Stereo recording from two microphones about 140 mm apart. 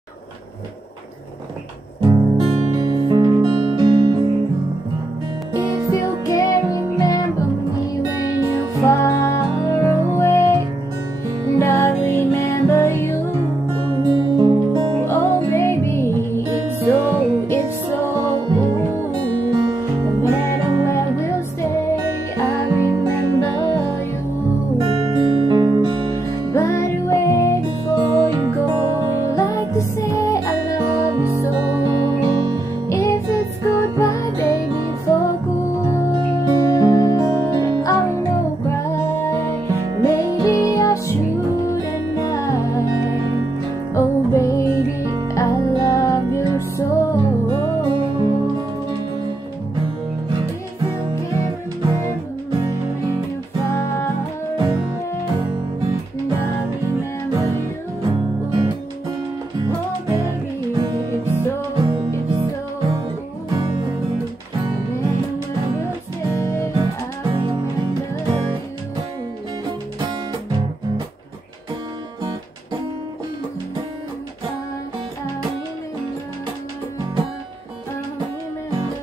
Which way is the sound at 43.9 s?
20° left (ahead or behind).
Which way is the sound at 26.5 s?
20° left (ahead or behind).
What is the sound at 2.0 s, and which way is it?
Music, 45° right (ahead or behind).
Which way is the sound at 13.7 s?
35° right (ahead or behind).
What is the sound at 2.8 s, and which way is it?
Music, 30° right (ahead or behind).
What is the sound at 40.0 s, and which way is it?
Music, 20° left (ahead or behind).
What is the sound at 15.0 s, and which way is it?
Music, 20° left (ahead or behind).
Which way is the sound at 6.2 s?
25° left (ahead or behind).